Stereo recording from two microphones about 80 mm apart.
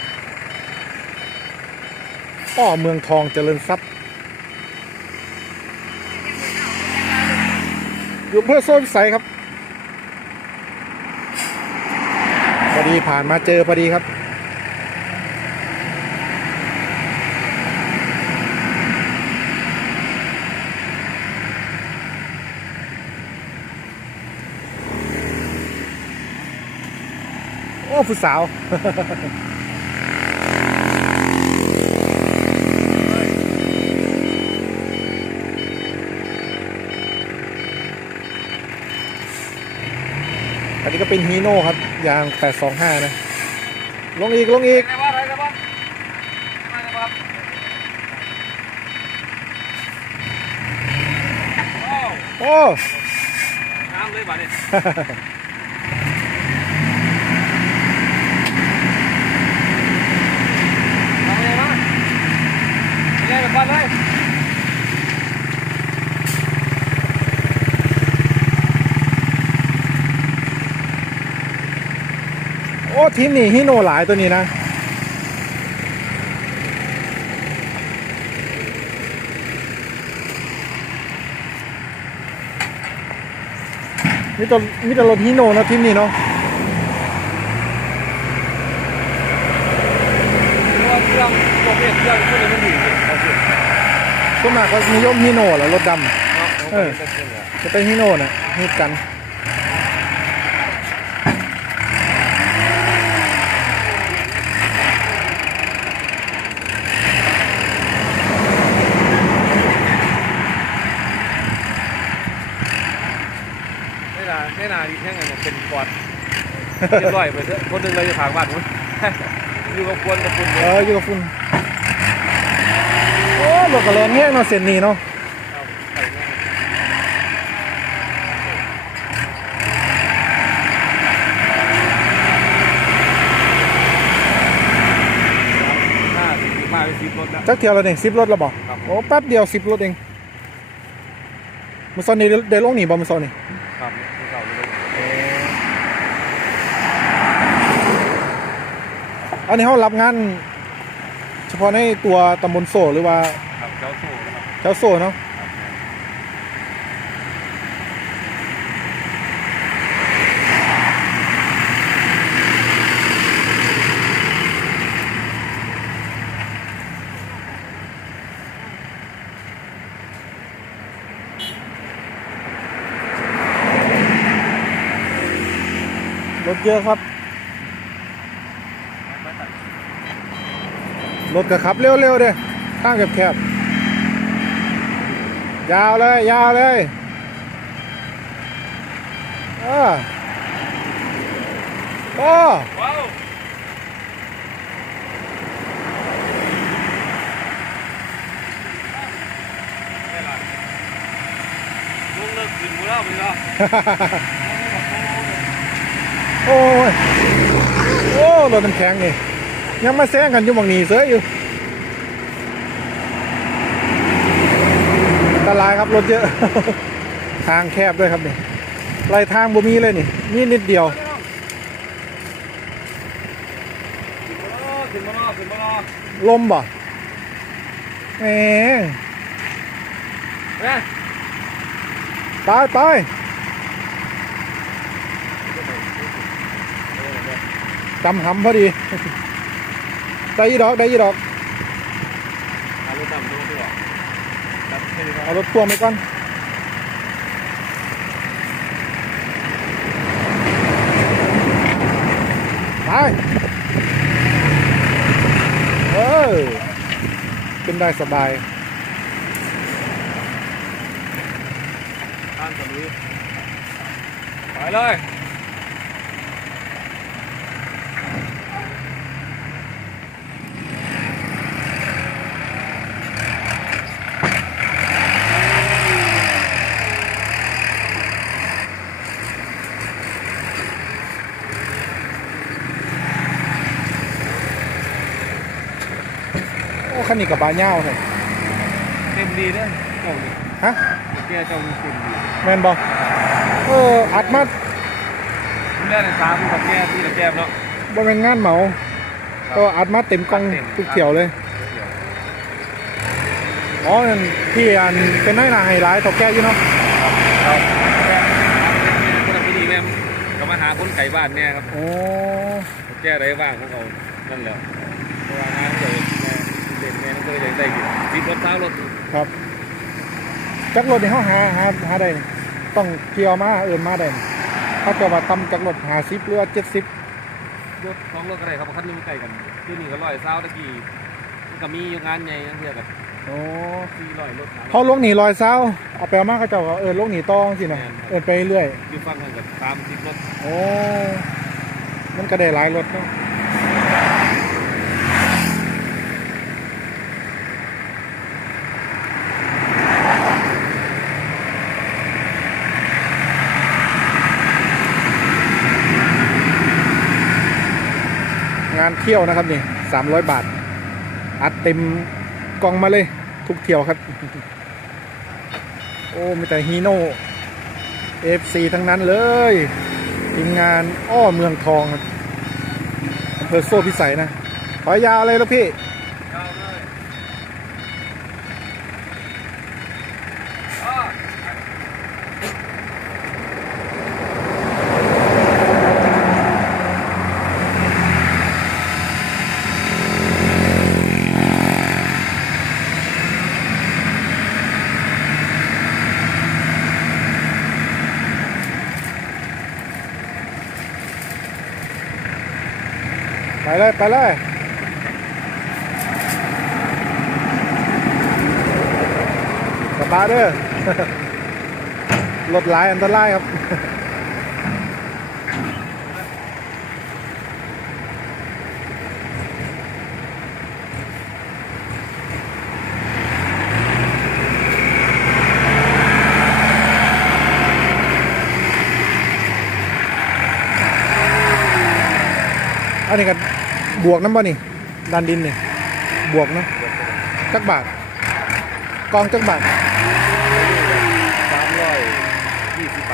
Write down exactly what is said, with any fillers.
อ้อเมืองทองเจริญทรัพย์อยู่อำเภอโซ่พิสัยครับพอดีผ่านมาเจอพอดีครับโอ้ผู้สาวอันนี้ก็เป็นฮีโน่ครับยางแปดสองห้านะลงอีกลงอีกโอ้น้ำเลยบ้าเนี่ยทำไงบ้างทำไงแบบบ้านเลยโอ้ทีมนี่ฮีโน่หลายตัวนี้นะมีตัวมีตัวรถฮีโน่นะทีมนี้เนาะตัวเครื่องตัวเบรกเครื่องพวกนี้มันดีส่วนมากก็นิยมฮีโน่แหละรถดำเออจะเป็นฮีโน่นะฮีดกันไม่นานดีแค่ไหนเป็นกอดเรียบร้อยไปเถอะคนหนึ่งเลยจะถางบ้านนู้นอยู่กับฝุ่นกับฝุ่นเอออยู่กับฝุ่นโอ้หลบกระแลนแห้งเนาะเส้นนี้เนาะห้าสิบมาเป็นสิบรถแล้วจักเที่ยวเราเนี่ยสิบรถแล้วบอกโอ้แป๊บเดียวสิบรถเองมือซอนนี่เดินลงหนีบอมือซอนนี่ครับอันนี้เขารับงานเฉพาะในตัวตำบลโซ่หรือว่าเจ้าโซ่นะครับเจ้าโซ่เนาะรถเยอะครับรถกระขับเร็วๆเด้ข้างแคบๆยาวเลยยาวเลยเออโอ้ลุงเลิกกินหมูแล้วพี่เนาะโอ้ยโอ้รถน้ำแข็งนี่ยังมาแซงกันอยู่บางนี้เสืออยู่อันตรายครับรถเยอะทางแคบด้วยครับนี่ไล่ทางบ่มีเลยนี่นี่นิดเดียว ขึ้นมารอขึ้นมารอลมบ่แหมไปไปจำหำพอดีได้ยี่ดอกได้ยี่ดอกเอารถพ่วงไปก่อนไปเออขึ้นได้สบายท่านสลุยไปเลยคันนี้กับบาเน่าเนี่ยเต็มดีนะเจ้าเนี่ยฮะแกเจ้าเต็มดีแมนบอเอออัดมัดคุณได้ในสามกับแกที่ละแก้มเนาะบริเวณงานเหมาก็อัดมัดเต็มกองทุกเที่ยวเลยอ๋อที่อันเป็นน้อยหนาไฮไลท์ถกแก้อยู่เนาะครับคนที่ดีแม่ก็มาหาคนไก่บ้านเนี่ยครับโอ้แก้อะไรบ้างพวกเรานั่นแหละเพราะว่างานเขาเลยเด่นแม่ก็เลยได้กินรถเท้ารถครับจักรรถในห้องหาหาหาได้ต้องเกี่ยวมาเอื่นมาได้ถ้าจะว่าตั้มจักรรถหาซิปหรือว่าเจ็ดซิปรถสองรถก็ได้ครับคันนึงใกล้กันที่นี่ก็ร้อยเศร้าตะกี้ก็มีงานใหญ่เทียบกับโอ้ที่ร้อยรถเขาลงหนีร้อยเศร้าเอาไปมากเขาเจ้าเออลงหนีตองสินะเออไปเรื่อยคือฟังกันกับตามซิปรถโอ้มันก็ได้หลายรถเนาะงานเที่ยวนะครับนี่สามร้อยบาทอัดเต็มกองมาเลยทุกเที่ยวครับโอ้มีแต่ฮีโน่ เอฟ ซี ทั้งนั้นเลยทีมงานอ้อเมืองทองครับอำเภอโซ่พิสัยนะขอยาวเลยลูกพี่ยาวเลยไปเลยไปเลยสบายเด้อรถหลายอันตรายครับอันนี้กันบวกน้ำบ่นี่ดันดินนี่บวกนะจักบาทกองจักบาทสามร้อยยี่สิบบาท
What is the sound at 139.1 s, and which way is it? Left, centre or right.
Speech, right.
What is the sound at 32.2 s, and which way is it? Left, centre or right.
Vehicle, left.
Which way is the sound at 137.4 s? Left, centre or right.
Right.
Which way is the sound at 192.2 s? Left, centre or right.
Right.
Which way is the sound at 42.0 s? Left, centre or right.
Right.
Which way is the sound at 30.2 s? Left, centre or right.
Centre.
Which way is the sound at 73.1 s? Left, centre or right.
Right.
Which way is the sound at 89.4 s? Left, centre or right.
Left.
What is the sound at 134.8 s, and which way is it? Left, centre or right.
Vehicle, left.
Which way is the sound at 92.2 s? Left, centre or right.
Left.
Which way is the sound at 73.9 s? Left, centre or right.
Right.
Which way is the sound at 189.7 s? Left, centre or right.
Right.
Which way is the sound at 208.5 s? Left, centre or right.
Right.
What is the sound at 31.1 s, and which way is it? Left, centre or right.
Vehicle, left.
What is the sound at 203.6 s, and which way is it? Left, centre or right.
Speech, right.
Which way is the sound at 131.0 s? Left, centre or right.
Centre.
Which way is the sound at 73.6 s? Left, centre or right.
Right.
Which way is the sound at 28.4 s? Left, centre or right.
Right.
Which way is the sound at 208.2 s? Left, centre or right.
Right.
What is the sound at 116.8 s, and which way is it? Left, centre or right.
Speech, right.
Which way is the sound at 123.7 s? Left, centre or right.
Centre.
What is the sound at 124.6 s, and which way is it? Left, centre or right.
Speech, right.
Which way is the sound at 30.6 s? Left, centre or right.
Centre.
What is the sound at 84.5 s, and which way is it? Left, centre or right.
Speech, centre.